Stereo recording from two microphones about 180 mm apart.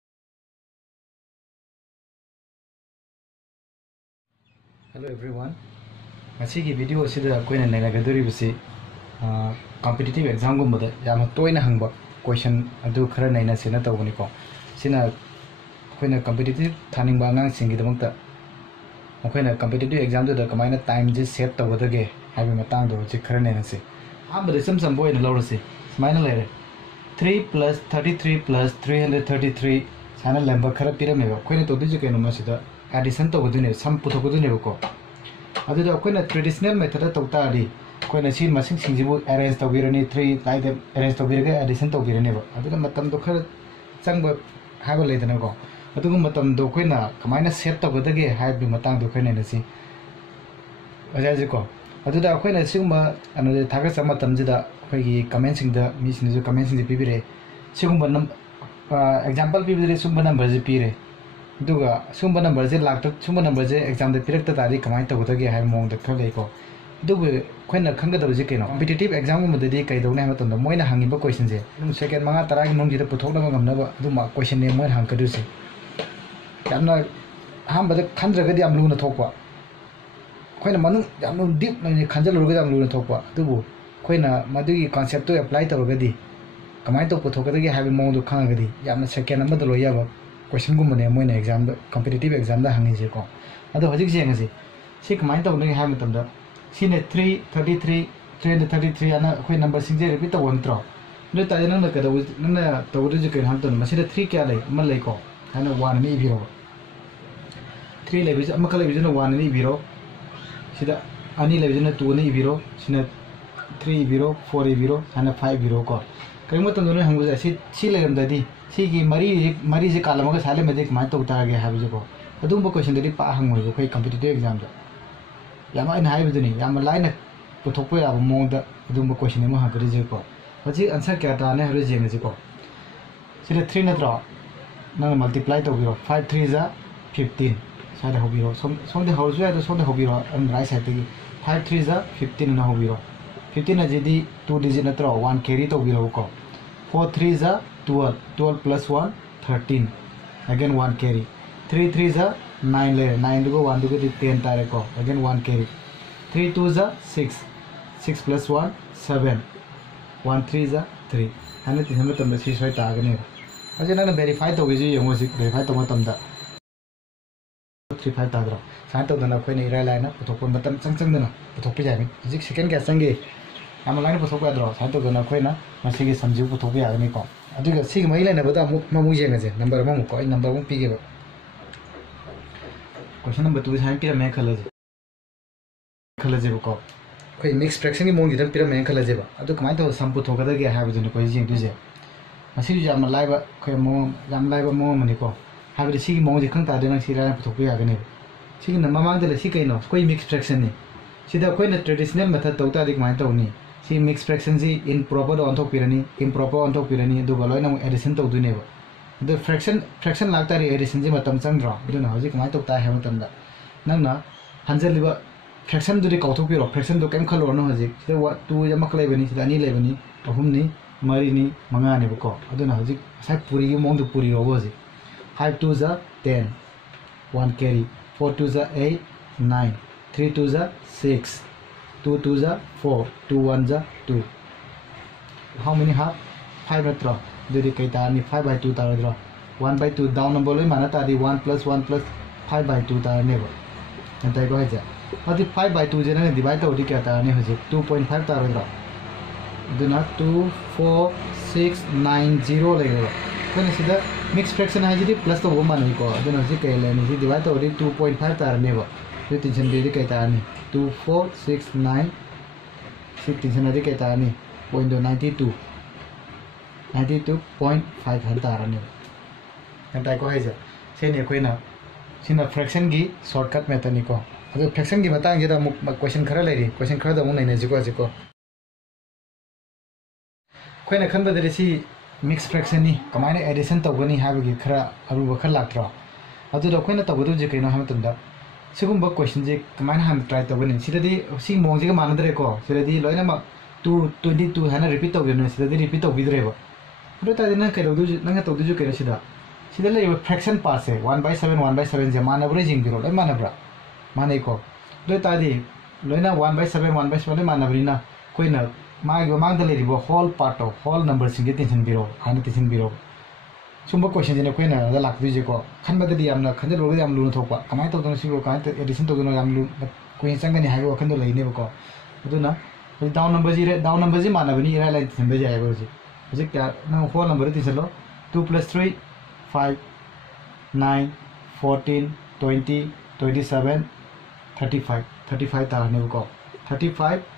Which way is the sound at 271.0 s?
60° right (ahead or behind).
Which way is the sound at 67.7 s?
55° right (ahead or behind).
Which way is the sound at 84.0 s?
50° right (ahead or behind).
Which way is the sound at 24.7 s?
50° right (ahead or behind).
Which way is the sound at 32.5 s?
45° right (ahead or behind).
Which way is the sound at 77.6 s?
55° right (ahead or behind).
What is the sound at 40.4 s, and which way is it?
Speech, 30° right (ahead or behind).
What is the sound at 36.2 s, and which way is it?
Speech, 55° right (ahead or behind).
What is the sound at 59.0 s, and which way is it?
Speech, 45° right (ahead or behind).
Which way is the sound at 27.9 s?
50° right (ahead or behind).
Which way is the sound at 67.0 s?
55° right (ahead or behind).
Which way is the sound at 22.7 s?
50° right (ahead or behind).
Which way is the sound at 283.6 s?
50° right (ahead or behind).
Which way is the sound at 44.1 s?
55° right (ahead or behind).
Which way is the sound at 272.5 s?
55° right (ahead or behind).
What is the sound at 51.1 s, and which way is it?
Speech, 55° right (ahead or behind).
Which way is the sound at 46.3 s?
50° right (ahead or behind).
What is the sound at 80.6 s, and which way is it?
Speech, 50° right (ahead or behind).